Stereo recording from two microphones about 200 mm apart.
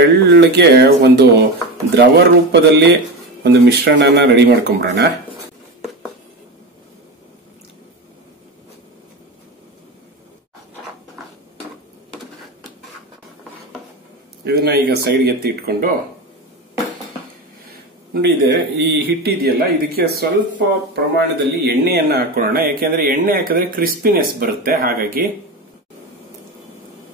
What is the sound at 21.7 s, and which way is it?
A man's voice, 50° right (ahead or behind).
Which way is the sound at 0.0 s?
60° right (ahead or behind).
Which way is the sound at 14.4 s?
50° right (ahead or behind).